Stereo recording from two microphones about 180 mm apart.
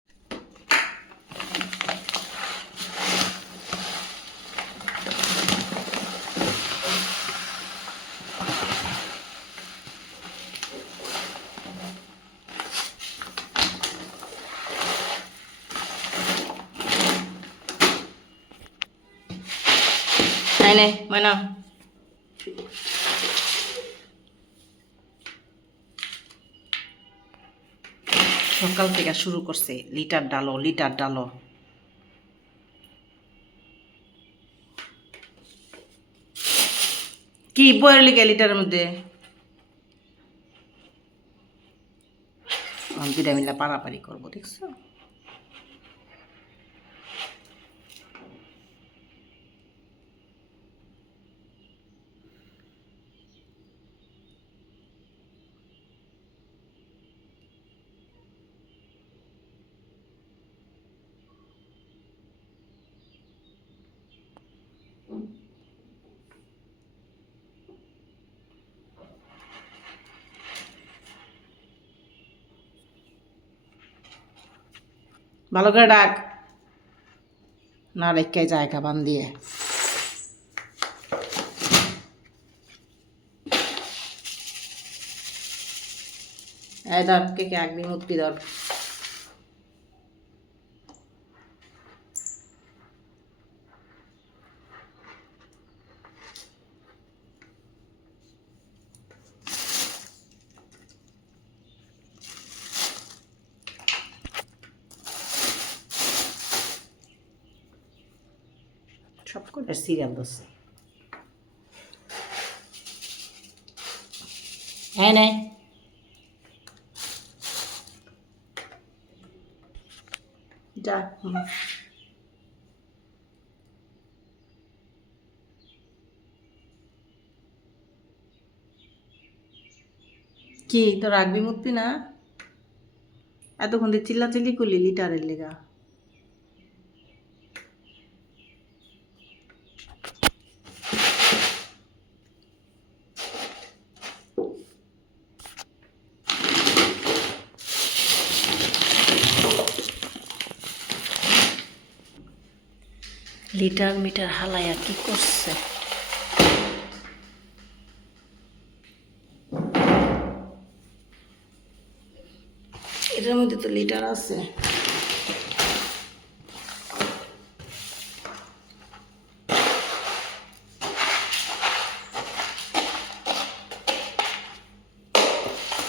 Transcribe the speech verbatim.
Này này, mời nào. সকাল থেকে শুরু করছে লিটার ডালো লিটার ডালো কি বইয়ের লিগে লিটারের মধ্যে দুইটা মিলা পারাপারি করবো দেখছো ভালো করে ডাক না রেখে জায়গা বান দিয়ে এই ধর কে কে একদিন মুক্তি ধর সব করে সিরিয়াল দোষে হ্যাঁ নাই যা কি তো রাখবি মুতবি না এতক্ষণ দিয়ে চিল্লা চিল্লি করলি লিটারের লেগা লিটার মিটার হালায়া কি করছে এটার মধ্যে তো লিটার আছে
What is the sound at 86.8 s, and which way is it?
Speech, 20° right (ahead or behind).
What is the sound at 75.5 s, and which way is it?
Speech, 25° right (ahead or behind).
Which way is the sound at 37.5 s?
10° left (ahead or behind).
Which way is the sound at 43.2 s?
15° left (ahead or behind).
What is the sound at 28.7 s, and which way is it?
Speech, 5° right (ahead or behind).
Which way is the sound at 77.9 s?
25° right (ahead or behind).